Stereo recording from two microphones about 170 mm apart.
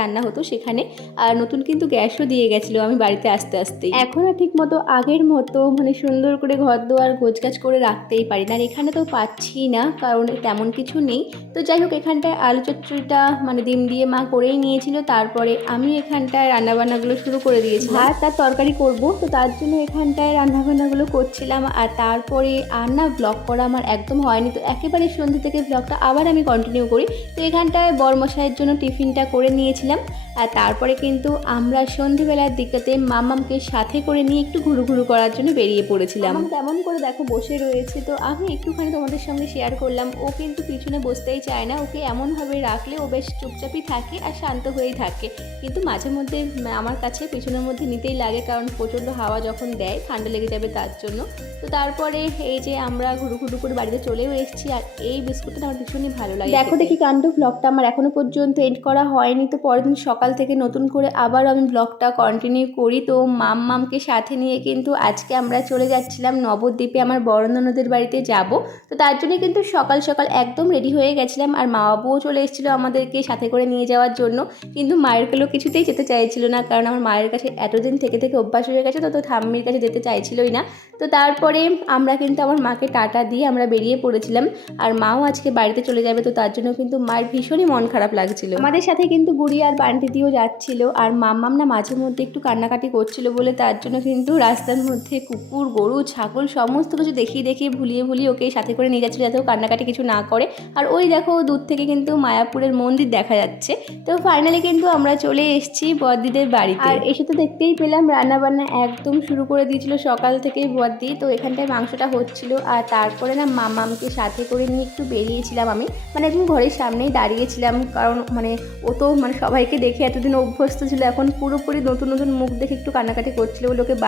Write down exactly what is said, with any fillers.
রান্না হতো সেখানে। আর নতুন কিন্তু গ্যাসও দিয়ে গেছিলো আমি বাড়িতে আসতে আসতে। এখন আর ঠিক মতো আগের মতো মানে সুন্দর করে ঘর দোয়ার গোছগাছ করে রাখতেই পারি না, আর এখানে তো পাচ্ছি না কারণ তেমন কিছু নেই। তো যাই হোক এখানটায় আলু চচ্চড়িটা মানে ডিম দিয়ে মা করেই নিয়েছিল, তারপরে আমি এখানটায় রান্নাবান্নাগুলো শুরু করে দিয়েছি। ভাত আর তরকারি করব, তো তার জন্য এখানটায় রান্নাবান্নাগুলো করছিলাম। আর তারপরে আর না ব্লগ করা আমার একদম হয়নি, তো একেবারে সন্ধ্যে থেকে ব্লগটা আবার আমি কন্টিনিউ করি। তো এখানটায় বরমশাইয়ের জন্য টিফিনটা করে নিয়েছিলাম, আর তারপরে কিন্তু আমরা সন্ধ্যেবেলার দিকটাতে মামামকে সাথে করে নিয়ে একটু ঘুরু ঘুরু করার জন্য বেরিয়ে পড়েছিলাম। তেমন করে দেখো বসে রয়েছে, তো আমি একটুখানি তোমাদের সঙ্গে শেয়ার করলাম। ও কিন্তু পিছনে বসতেই চায় না, ওকে এমনভাবে রাখলে ও বেশ চুপচাপই থাকে আর শান্ত হয়েই থাকে, কিন্তু মাঝে মধ্যে আমার কাছে পিছনের মধ্যে নিতেই লাগে, কারণ প্রচণ্ড হাওয়া যখন দেয় ঠান্ডা লেগে যাবে তার জন্য। তো তারপরে এই যে আমরা ঘুরু ঘুরু করে বাড়িতে চলেও এসেছি, আর এই বিস্কুটটা আমার ভীষণই ভালো লাগে। দেখো দেখি কাণ্ড, ব্লগটা আমার এখনো পর্যন্ত এন্ড করা হয়নি। তো পরের দিন সকাল থেকে নতুন করে আবার আমি ব্লগটা কন্টিনিউ করি। তো মাম্মামকে সাথে নিয়ে কিন্তু আজকে আমরা চলে যাচ্ছিলাম নবদ্বীপে, আমার বড় ননদের বাড়িতে যাব। তো তার জন্য কিন্তু সকাল সকাল একদম রেডি হয়ে গেছিলাম, আর মা বাবুও চলে এসেছিলো আমাদেরকে সাথে করে নিয়ে যাওয়ার জন্য। কিন্তু মায়ের কাছেও কিছুতেই যেতে চাইছিল না, কারণ আমার মায়ের কাছে এতদিন থেকে থেকে অভ্যাস হয়ে গেছে, তো তো ঠাম্মির কাছে যেতে চাইছিলই না। তো তারপরে আমরা কিন্তু আমার মাকে টাটা দিয়ে আমরা বেরিয়ে পড়েছিলাম, আর মাও আজকে বাড়িতে চলে যাবে। তো তার জন্য কিন্তু মায়ের ভীষণই মন খারাপ লাগছিল। আমাদের সাথে কিন্তু গুড়ি আর বান্টি দিয়েও যাচ্ছিল, আর মাম্মাম না মাঝে মধ্যে একটু কান্নাকাটি করছিল বলে তার জন্য কিন্তু রাস্তার মধ্যে কুকুর গরু ছাগল সমস্ত কিছু দেখিয়ে দেখিয়ে ভুলিয়ে ভুলিয়ে ওকে সাথে করে নিয়ে যাচ্ছিল, যাতে ও কান্নাকাটি কিছু না করে। আর ওই দেখো দূর থেকে কিন্তু মায়াপুরের মন্দির দেখা যাচ্ছে। তো ফাইনালি কিন্তু আমরা চলে এসেছি বড়দিদের বাড়িতে, আর এসে তো দেখতেই পেলাম রান্নাবান্না একদম শুরু করে দিয়েছিল সকাল থেকেই বড়দি। তো এখানটায় মাংসটা হচ্ছিল, আর তারপরে না মামামকে সাথে করে নিয়ে একটু বেরিয়েছিলাম আমি, মানে একদম ঘরের সামনেই দাঁড়িয়েছিলাম, কারণ মানে ও তো মানে সবাইকে দেখে এতদিন অভ্যস্ত ছিল, এখন পুরোপুরি নতুন নতুন মুখ দেখে একটু কান্নাকাটি করছিল বলে ওকে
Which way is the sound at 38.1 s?
35° left (ahead or behind).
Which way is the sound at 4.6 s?
25° left (ahead or behind).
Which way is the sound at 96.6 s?
20° left (ahead or behind).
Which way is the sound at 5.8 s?
30° left (ahead or behind).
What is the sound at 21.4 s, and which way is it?
Speech, 35° left (ahead or behind).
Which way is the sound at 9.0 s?
30° left (ahead or behind).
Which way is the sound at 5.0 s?
30° left (ahead or behind).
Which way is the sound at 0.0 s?
35° left (ahead or behind).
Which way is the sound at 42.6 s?
35° left (ahead or behind).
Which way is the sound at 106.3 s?
30° left (ahead or behind).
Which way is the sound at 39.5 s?
35° left (ahead or behind).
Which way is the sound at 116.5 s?
20° left (ahead or behind).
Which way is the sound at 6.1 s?
30° left (ahead or behind).